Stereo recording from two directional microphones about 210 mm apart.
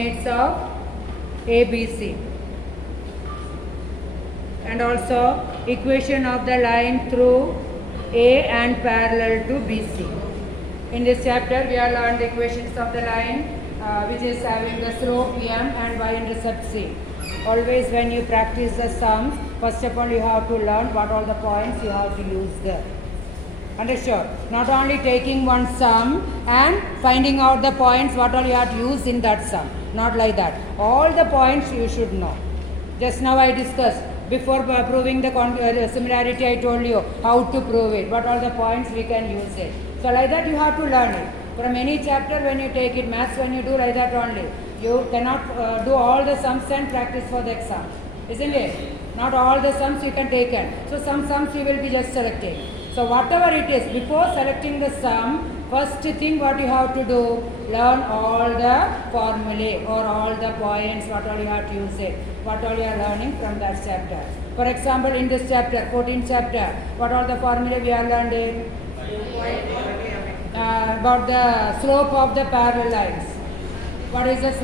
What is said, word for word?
Units of A B C and also equation of the line through A and parallel to B C. In this chapter we have learned the equations of the line uh, which is having the slope M and y-intercept C. Always when you practice the sums, first of all you have to learn what all the points you have to use there. Understood? Not only taking one sum and finding out the points what all you have to use in that sum. Not like that. All the points you should know. Just now I discussed. Before proving the uh, similarity, I told you how to prove it. What are the points we can use it. So like that you have to learn it. From any chapter when you take it, maths when you do like that only. You cannot uh, do all the sums and practice for the exam. Isn't it? Not all the sums you can take in. So some sums you will be just selecting. So whatever it is, before selecting the sum, first thing what you have to do, learn all the formulae or all the points, what all you have to use it, what all you are learning from that chapter. For example, in this chapter, fourteenth chapter, what all the formulae we are learned in? Uh, about the slope of the parallel lines. What is the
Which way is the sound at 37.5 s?
25° left (ahead or behind).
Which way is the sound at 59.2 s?
25° left (ahead or behind).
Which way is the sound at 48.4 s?
30° left (ahead or behind).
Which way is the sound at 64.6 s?
25° left (ahead or behind).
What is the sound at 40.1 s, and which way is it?
A woman's voice, 20° left (ahead or behind).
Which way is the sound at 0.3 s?
5° right (ahead or behind).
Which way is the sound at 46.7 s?
25° left (ahead or behind).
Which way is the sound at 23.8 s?
30° left (ahead or behind).